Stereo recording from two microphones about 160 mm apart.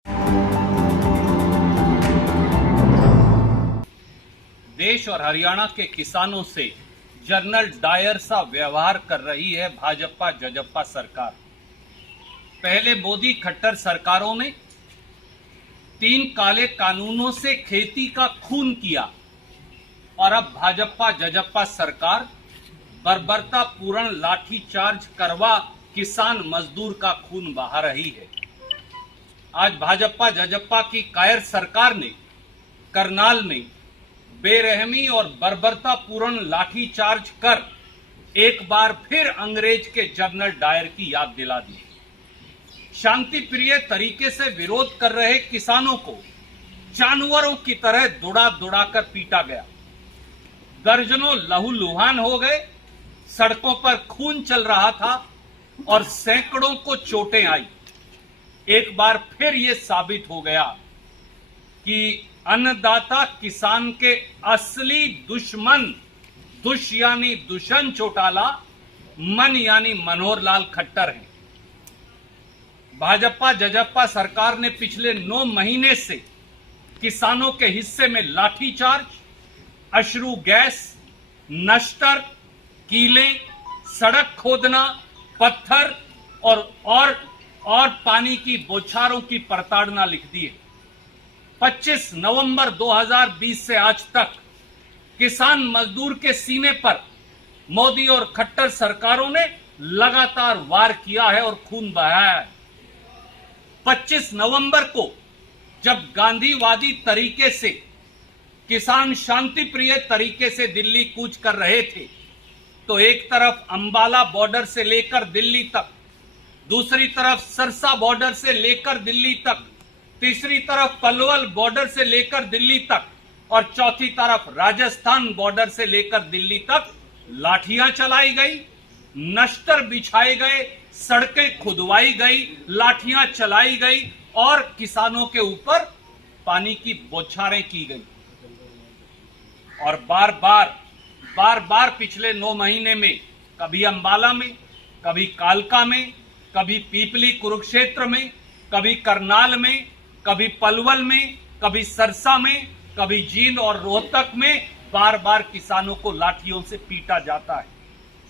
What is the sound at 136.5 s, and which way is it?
A man's voice, 15° right (ahead or behind).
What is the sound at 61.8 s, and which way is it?
A man's voice, 15° right (ahead or behind).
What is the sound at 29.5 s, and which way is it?
A man's voice, 10° right (ahead or behind).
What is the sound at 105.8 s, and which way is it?
A man's voice, 15° right (ahead or behind).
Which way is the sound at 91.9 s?
15° right (ahead or behind).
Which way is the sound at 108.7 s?
15° right (ahead or behind).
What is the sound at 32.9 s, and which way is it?
A man's voice, 10° right (ahead or behind).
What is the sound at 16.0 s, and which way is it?
A man's voice, 10° right (ahead or behind).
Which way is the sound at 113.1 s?
15° right (ahead or behind).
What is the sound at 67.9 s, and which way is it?
A man's voice, 15° right (ahead or behind).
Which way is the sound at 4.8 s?
10° right (ahead or behind).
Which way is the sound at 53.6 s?
15° right (ahead or behind).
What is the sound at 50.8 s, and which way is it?
A man's voice, 10° right (ahead or behind).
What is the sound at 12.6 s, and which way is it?
A man's voice, 10° right (ahead or behind).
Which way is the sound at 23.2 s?
10° right (ahead or behind).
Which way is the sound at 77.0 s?
15° right (ahead or behind).